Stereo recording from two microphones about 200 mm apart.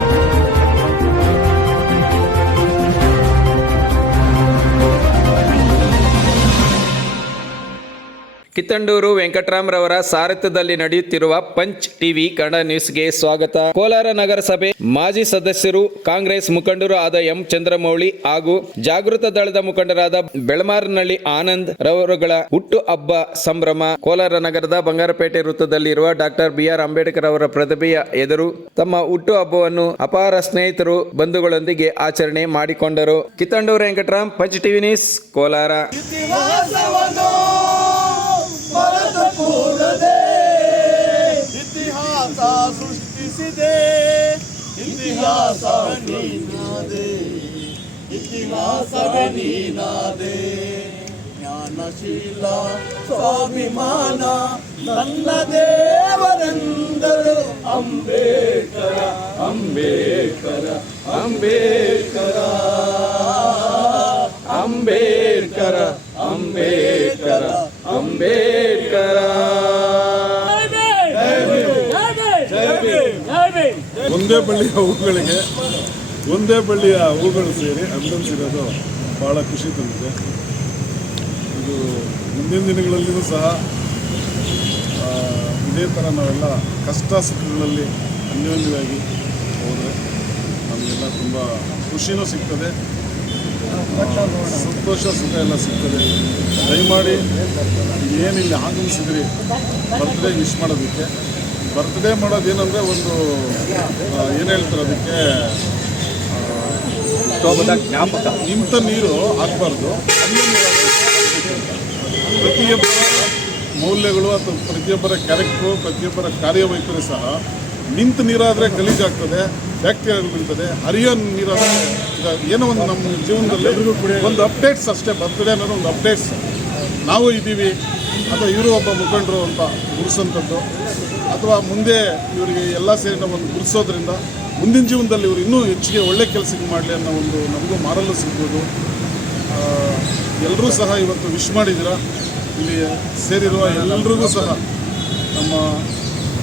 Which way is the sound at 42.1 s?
15° right (ahead or behind).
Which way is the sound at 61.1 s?
Centre (ahead or behind).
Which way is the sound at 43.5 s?
10° right (ahead or behind).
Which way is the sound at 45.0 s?
Centre (ahead or behind).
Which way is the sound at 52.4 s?
10° right (ahead or behind).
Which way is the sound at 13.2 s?
25° right (ahead or behind).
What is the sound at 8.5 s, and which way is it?
A man's voice, 10° right (ahead or behind).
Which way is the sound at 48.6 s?
35° right (ahead or behind).